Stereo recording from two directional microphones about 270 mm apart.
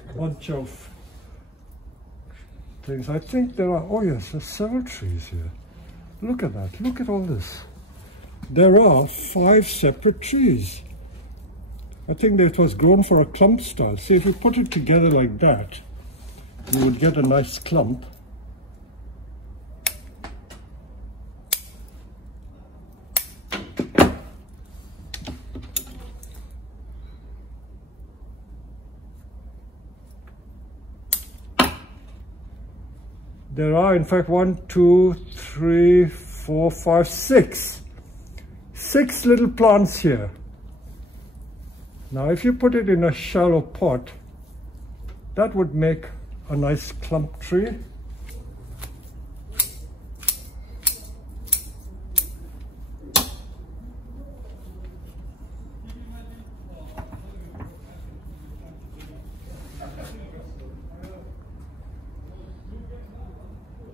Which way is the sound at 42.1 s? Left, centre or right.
Centre.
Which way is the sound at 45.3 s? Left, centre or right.
Centre.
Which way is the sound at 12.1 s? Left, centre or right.
Left.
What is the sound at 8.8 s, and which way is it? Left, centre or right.
Speech, left.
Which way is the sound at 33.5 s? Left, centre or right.
Centre.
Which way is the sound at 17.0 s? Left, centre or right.
Left.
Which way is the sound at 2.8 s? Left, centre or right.
Centre.